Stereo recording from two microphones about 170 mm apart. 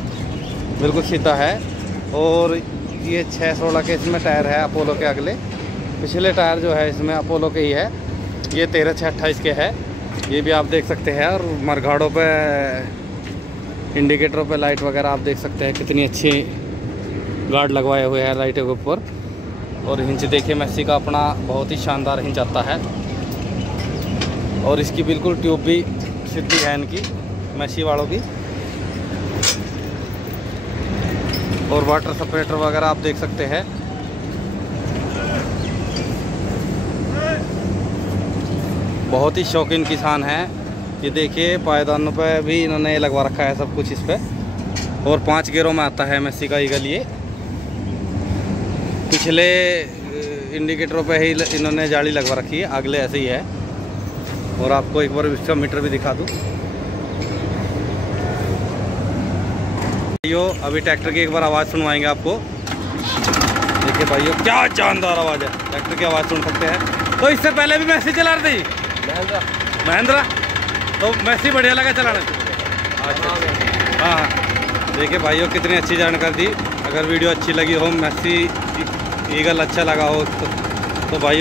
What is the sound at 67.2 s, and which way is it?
Speech, 5° right (ahead or behind).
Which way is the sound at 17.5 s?
35° right (ahead or behind).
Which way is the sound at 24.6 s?
Centre (ahead or behind).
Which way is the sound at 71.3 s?
5° right (ahead or behind).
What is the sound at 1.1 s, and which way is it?
Speech, 5° left (ahead or behind).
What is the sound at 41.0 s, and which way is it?
Speech, 5° right (ahead or behind).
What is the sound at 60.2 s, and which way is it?
Speech, 5° right (ahead or behind).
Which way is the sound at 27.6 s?
5° right (ahead or behind).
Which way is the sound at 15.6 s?
40° right (ahead or behind).